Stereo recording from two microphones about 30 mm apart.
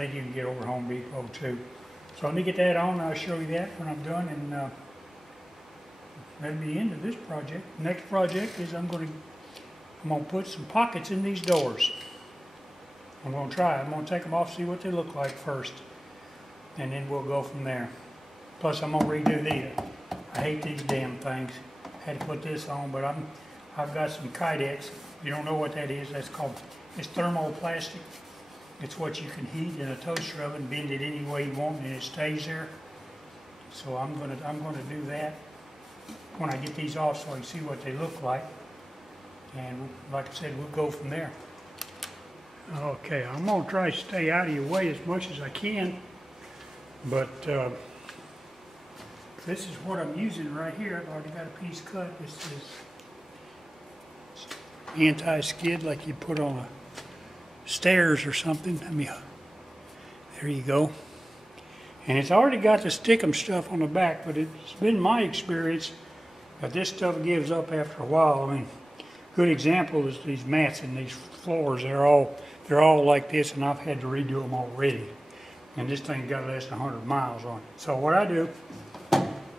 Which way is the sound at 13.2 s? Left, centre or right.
Centre.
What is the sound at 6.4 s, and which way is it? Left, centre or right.
Speech, centre.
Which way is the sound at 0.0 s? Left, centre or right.
Centre.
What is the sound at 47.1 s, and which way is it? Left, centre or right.
Speech, right.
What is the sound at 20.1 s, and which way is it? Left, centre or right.
A man's voice, centre.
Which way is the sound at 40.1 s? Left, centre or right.
Centre.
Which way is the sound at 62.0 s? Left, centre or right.
Centre.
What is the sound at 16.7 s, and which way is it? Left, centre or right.
Speech, centre.